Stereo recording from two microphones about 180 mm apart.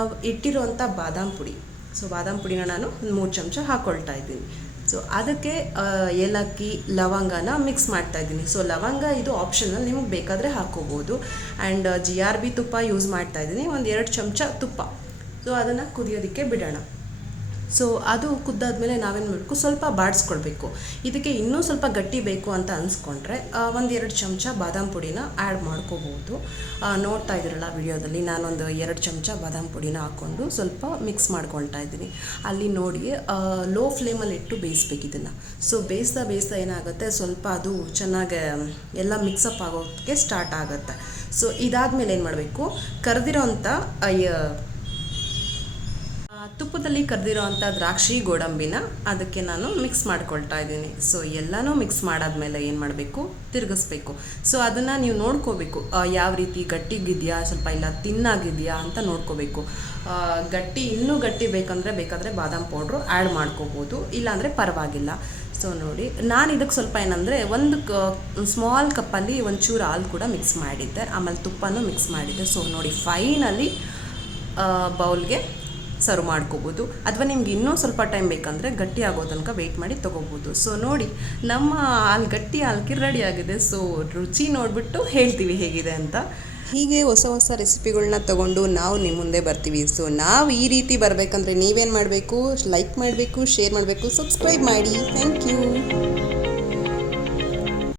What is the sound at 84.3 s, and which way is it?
Speech, 10° right (ahead or behind).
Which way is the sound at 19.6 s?
Centre (ahead or behind).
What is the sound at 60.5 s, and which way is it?
A woman's voice, centre (ahead or behind).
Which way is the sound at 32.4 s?
10° right (ahead or behind).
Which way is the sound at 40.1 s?
Centre (ahead or behind).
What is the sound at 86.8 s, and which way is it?
A woman's voice, 30° right (ahead or behind).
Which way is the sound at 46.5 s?
10° right (ahead or behind).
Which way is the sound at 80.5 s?
10° right (ahead or behind).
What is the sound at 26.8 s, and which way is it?
A woman's voice, centre (ahead or behind).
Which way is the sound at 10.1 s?
Centre (ahead or behind).